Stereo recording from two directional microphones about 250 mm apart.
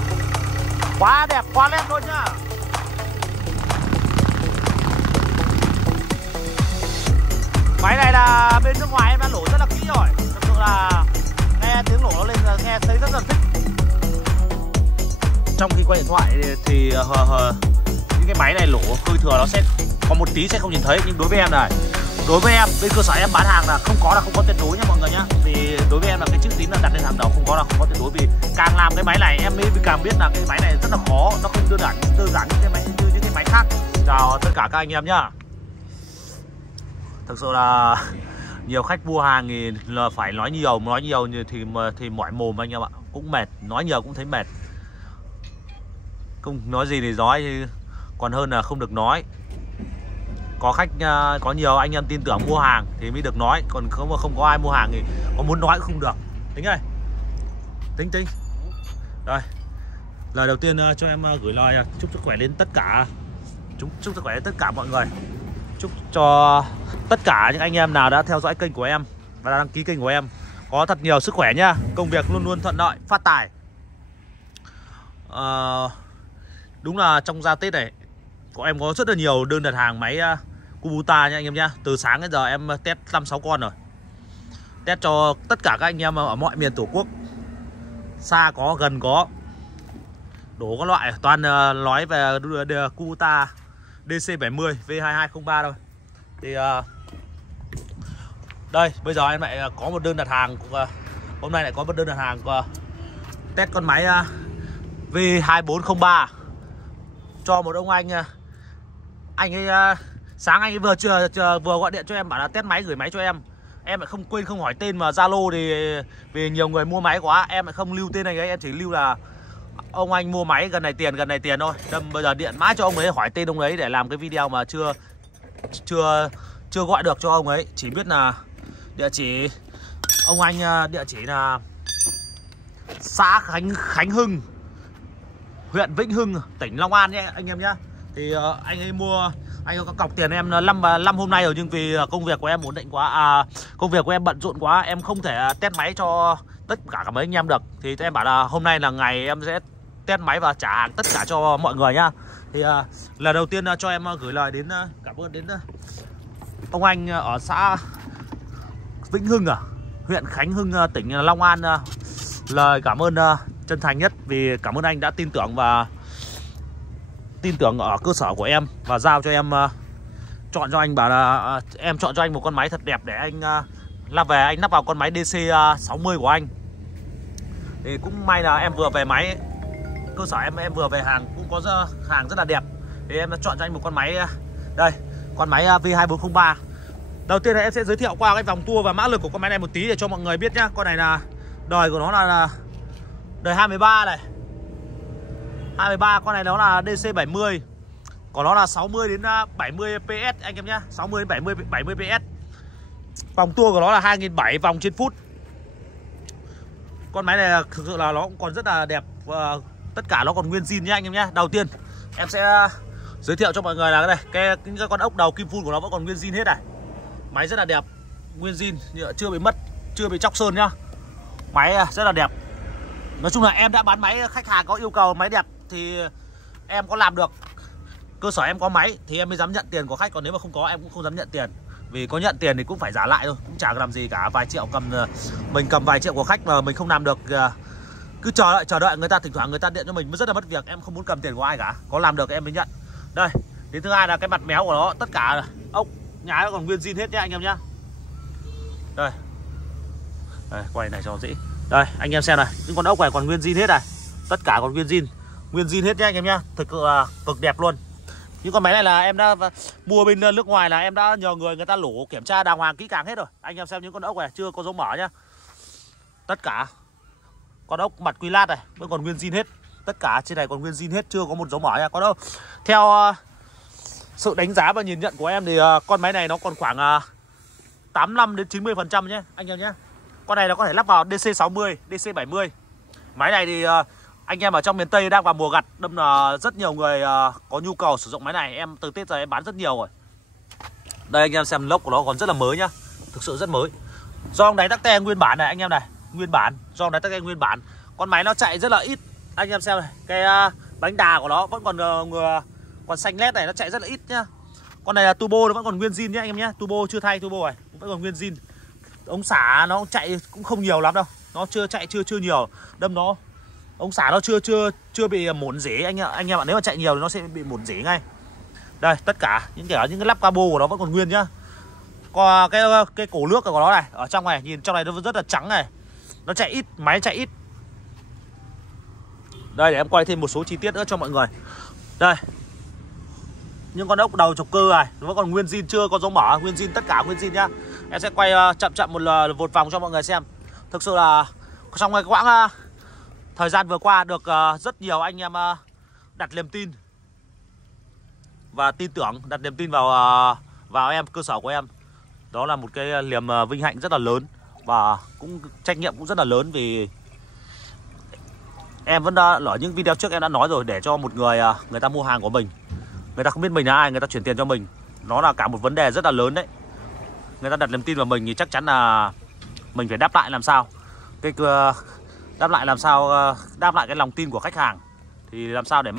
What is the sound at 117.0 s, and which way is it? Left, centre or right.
A man's voice, centre.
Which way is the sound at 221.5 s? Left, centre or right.
Centre.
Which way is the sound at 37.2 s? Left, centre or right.
Centre.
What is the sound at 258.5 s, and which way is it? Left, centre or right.
A man's voice, centre.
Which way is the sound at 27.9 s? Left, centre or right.
Centre.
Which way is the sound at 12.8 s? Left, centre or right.
Centre.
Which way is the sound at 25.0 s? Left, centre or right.
Centre.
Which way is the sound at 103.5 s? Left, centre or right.
Centre.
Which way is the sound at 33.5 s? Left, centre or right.
Centre.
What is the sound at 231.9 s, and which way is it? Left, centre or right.
Speech, centre.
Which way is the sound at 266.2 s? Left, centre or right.
Centre.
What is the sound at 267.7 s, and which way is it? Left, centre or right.
A man's voice, centre.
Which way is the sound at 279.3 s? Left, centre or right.
Centre.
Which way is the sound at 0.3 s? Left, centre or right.
Centre.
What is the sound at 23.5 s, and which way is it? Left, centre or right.
Music, centre.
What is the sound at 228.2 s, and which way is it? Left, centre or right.
Speech, centre.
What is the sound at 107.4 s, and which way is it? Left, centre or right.
Speech, centre.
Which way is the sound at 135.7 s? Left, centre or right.
Centre.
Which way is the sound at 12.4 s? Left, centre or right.
Centre.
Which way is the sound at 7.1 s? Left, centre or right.
Centre.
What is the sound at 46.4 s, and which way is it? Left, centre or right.
Speech, centre.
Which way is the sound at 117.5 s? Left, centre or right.
Centre.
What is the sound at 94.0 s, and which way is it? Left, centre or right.
A man's voice, centre.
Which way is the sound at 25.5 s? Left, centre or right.
Centre.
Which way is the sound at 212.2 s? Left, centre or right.
Centre.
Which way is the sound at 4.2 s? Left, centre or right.
Centre.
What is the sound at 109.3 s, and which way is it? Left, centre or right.
A man's voice, centre.